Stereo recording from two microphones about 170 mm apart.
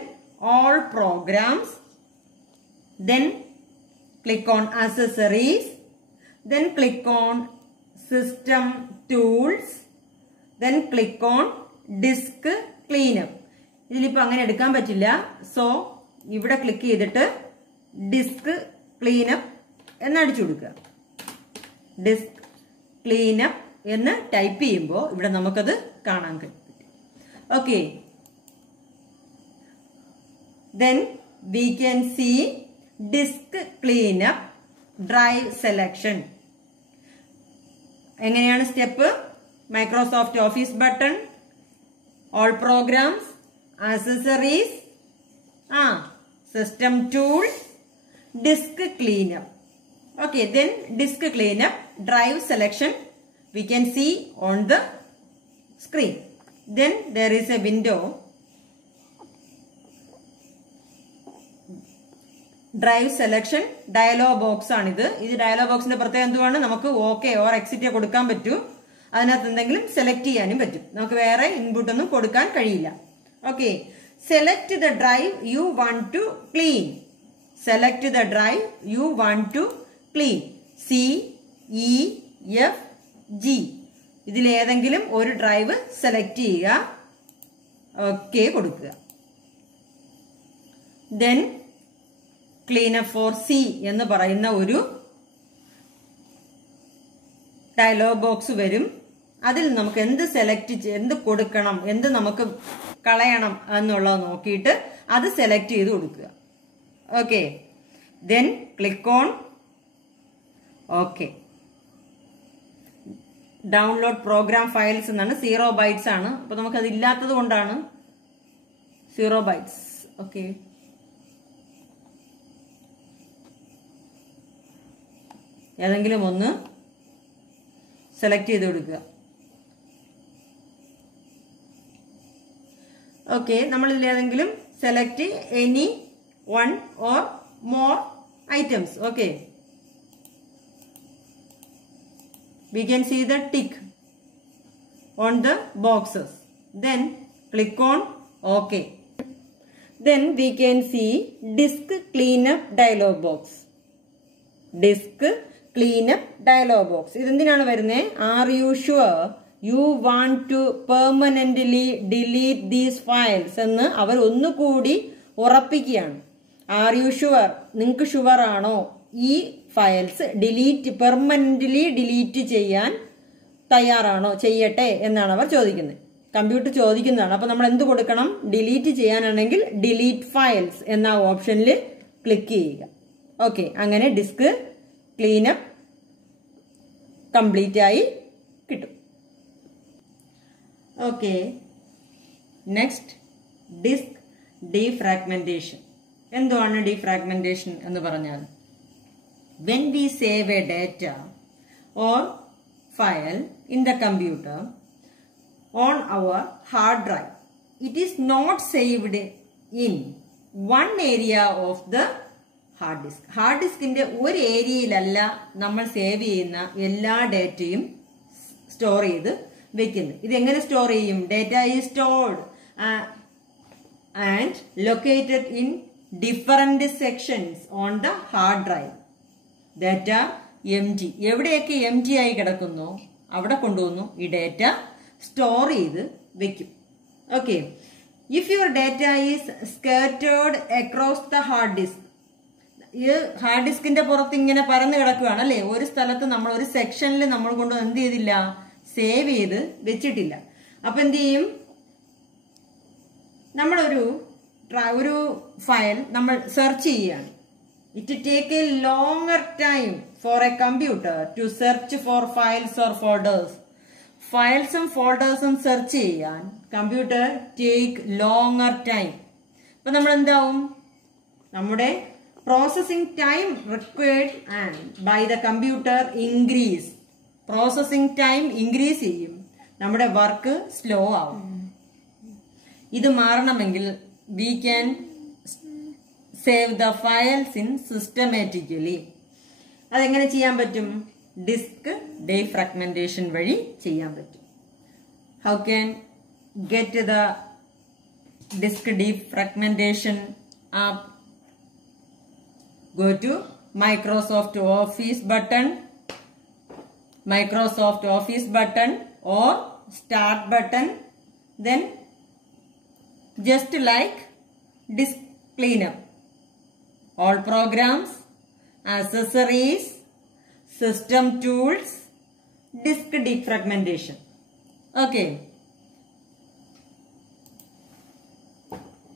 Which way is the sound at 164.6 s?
60° right (ahead or behind).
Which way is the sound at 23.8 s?
80° right.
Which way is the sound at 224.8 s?
70° right (ahead or behind).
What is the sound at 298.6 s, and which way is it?
A woman's voice, 70° right (ahead or behind).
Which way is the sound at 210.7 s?
65° right (ahead or behind).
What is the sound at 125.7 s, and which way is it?
A woman's voice, 60° right (ahead or behind).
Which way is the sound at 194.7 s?
70° right (ahead or behind).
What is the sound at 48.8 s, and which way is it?
A woman's voice, 80° right.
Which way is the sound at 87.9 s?
70° right (ahead or behind).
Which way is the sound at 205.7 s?
60° right (ahead or behind).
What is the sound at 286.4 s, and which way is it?
A woman's voice, 65° right (ahead or behind).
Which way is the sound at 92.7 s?
80° right.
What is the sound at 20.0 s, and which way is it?
A woman's voice, 65° right (ahead or behind).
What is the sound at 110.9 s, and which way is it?
A woman's voice, 65° right (ahead or behind).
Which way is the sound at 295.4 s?
75° right (ahead or behind).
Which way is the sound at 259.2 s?
65° right (ahead or behind).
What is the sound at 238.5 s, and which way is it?
A woman's voice, 65° right (ahead or behind).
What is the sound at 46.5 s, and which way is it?
A woman's voice, 65° right (ahead or behind).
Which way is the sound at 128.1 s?
60° right (ahead or behind).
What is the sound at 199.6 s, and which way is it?
A woman's voice, 65° right (ahead or behind).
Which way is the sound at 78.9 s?
70° right (ahead or behind).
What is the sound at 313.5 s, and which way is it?
A woman's voice, 65° right (ahead or behind).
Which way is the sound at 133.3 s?
55° right (ahead or behind).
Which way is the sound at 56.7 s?
85° right.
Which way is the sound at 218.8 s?
65° right (ahead or behind).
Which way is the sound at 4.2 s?
65° right (ahead or behind).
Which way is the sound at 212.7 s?
65° right (ahead or behind).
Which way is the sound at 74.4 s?
60° right (ahead or behind).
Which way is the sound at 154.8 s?
60° right (ahead or behind).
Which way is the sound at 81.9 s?
70° right (ahead or behind).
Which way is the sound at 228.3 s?
65° right (ahead or behind).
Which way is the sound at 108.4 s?
70° right (ahead or behind).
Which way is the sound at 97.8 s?
70° right (ahead or behind).